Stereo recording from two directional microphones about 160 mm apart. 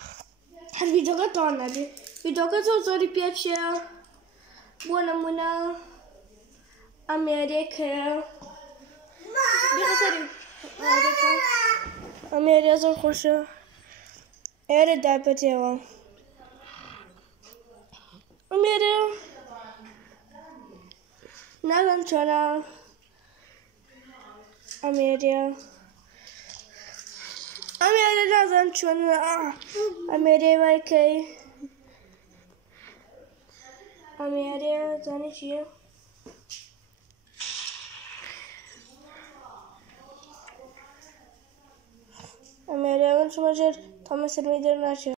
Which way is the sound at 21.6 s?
60° right (ahead or behind).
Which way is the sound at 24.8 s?
55° right (ahead or behind).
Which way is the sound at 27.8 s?
70° right (ahead or behind).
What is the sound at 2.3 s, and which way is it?
Speech, centre (ahead or behind).